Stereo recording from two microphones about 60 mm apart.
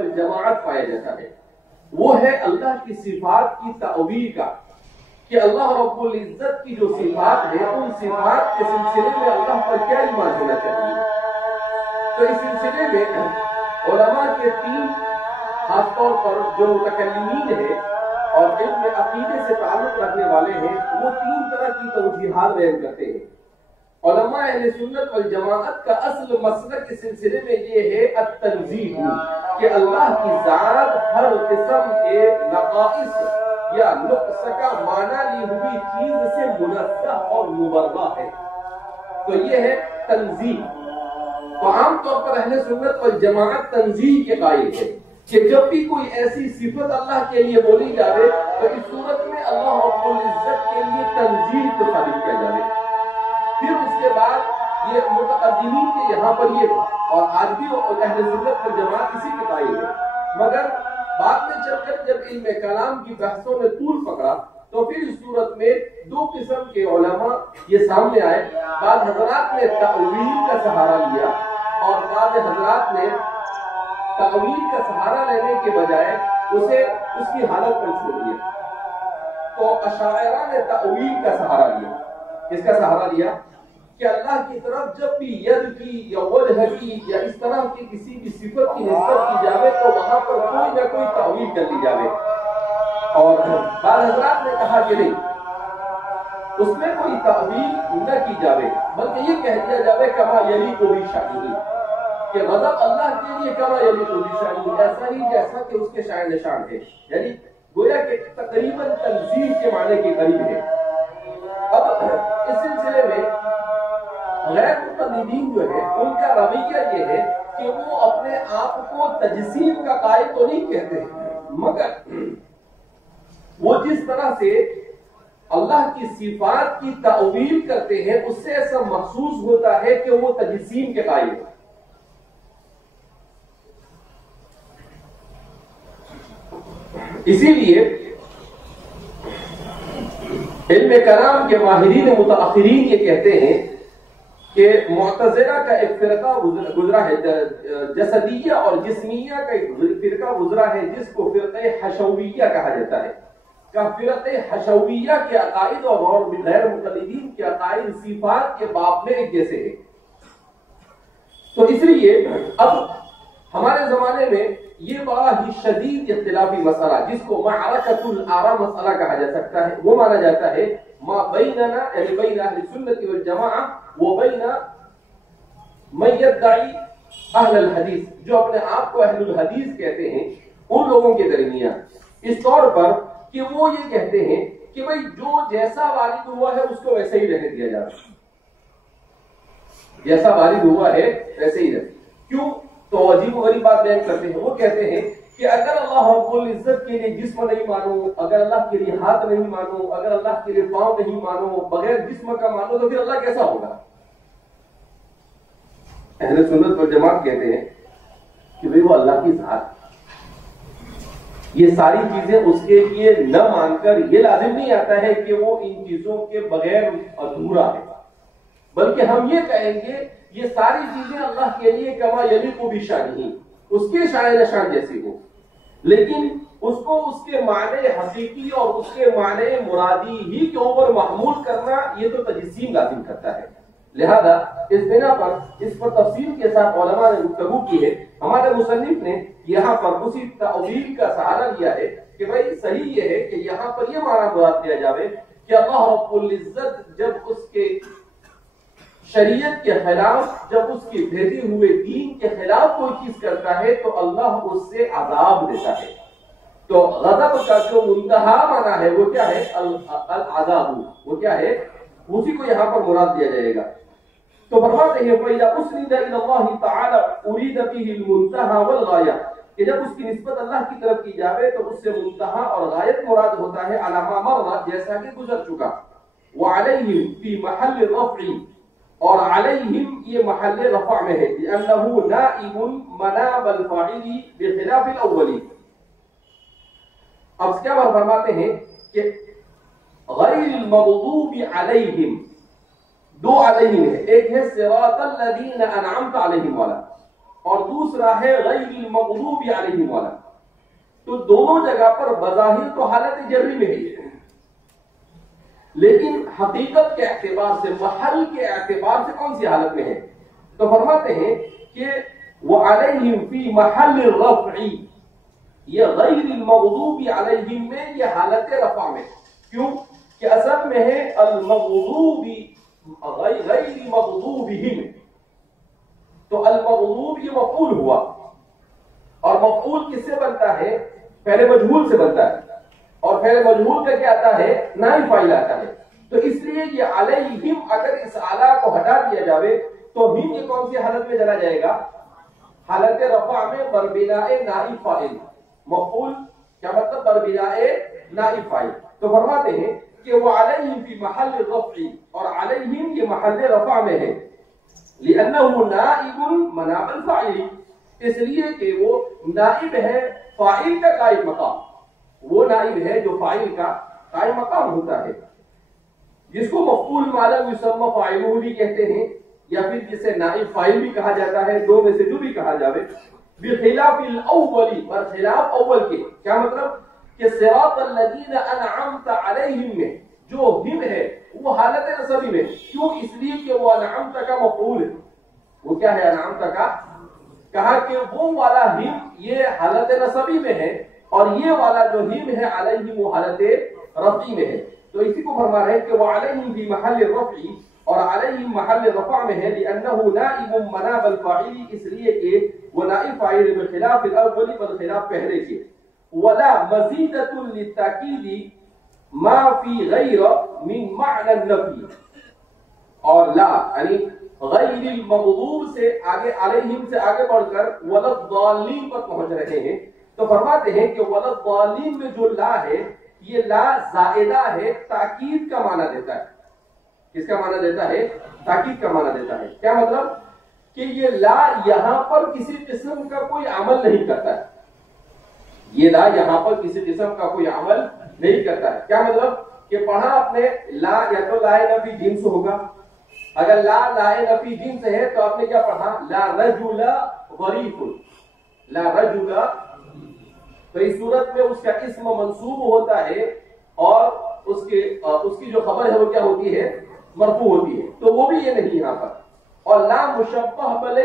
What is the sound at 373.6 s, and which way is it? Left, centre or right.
A man's voice, right.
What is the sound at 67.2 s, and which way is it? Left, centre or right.
Speech, right.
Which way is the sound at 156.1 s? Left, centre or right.
Right.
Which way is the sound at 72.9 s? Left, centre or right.
Right.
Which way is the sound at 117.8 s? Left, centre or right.
Right.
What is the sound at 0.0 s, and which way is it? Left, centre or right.
A man's voice, right.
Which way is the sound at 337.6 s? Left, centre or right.
Right.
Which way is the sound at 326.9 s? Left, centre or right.
Right.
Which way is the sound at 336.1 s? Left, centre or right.
Right.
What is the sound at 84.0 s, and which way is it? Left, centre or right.
A woman's voice, right.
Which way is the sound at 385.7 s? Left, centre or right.
Right.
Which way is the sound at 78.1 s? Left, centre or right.
Right.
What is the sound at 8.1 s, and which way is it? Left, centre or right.
A man's voice, right.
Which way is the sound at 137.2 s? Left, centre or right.
Right.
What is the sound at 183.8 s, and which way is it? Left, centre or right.
A man's voice, right.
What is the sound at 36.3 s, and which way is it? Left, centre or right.
A man's voice, centre.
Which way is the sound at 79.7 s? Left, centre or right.
Right.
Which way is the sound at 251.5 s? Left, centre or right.
Right.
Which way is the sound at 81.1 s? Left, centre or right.
Right.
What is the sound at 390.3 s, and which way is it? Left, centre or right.
Speech, right.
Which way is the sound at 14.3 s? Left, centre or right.
Right.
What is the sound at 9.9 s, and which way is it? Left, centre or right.
Speech, right.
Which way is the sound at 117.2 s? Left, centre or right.
Right.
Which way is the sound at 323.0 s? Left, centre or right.
Right.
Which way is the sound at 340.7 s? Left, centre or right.
Right.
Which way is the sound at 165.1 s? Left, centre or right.
Right.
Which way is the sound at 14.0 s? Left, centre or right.
Right.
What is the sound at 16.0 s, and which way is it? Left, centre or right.
Music, right.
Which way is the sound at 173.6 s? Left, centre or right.
Centre.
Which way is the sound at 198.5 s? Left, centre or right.
Right.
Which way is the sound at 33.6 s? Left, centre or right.
Right.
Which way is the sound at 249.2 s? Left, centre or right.
Centre.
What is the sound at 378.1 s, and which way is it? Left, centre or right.
Speech, right.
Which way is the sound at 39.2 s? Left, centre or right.
Right.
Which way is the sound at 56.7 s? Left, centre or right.
Right.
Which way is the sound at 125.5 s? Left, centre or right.
Right.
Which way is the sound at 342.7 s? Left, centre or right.
Right.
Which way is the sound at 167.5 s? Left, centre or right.
Right.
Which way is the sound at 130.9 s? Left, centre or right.
Right.